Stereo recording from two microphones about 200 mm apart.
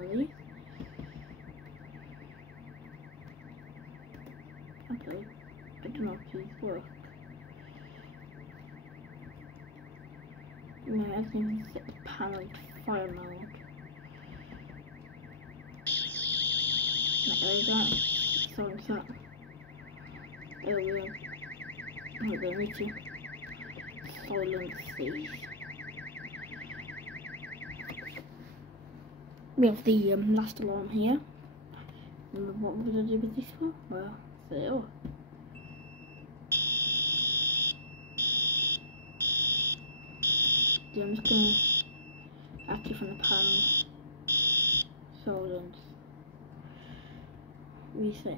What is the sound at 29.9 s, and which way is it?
A woman's voice, 60° right (ahead or behind).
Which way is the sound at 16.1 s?
10° left (ahead or behind).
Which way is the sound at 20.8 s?
10° left (ahead or behind).